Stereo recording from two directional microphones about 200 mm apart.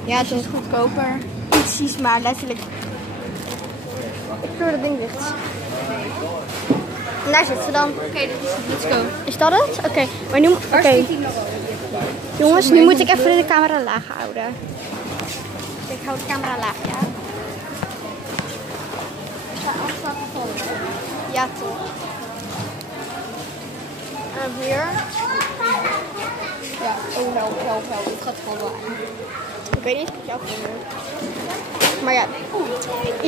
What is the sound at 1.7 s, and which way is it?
A woman's voice, 10° left (ahead or behind).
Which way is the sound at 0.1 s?
Centre (ahead or behind).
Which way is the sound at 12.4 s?
15° right (ahead or behind).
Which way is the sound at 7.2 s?
15° left (ahead or behind).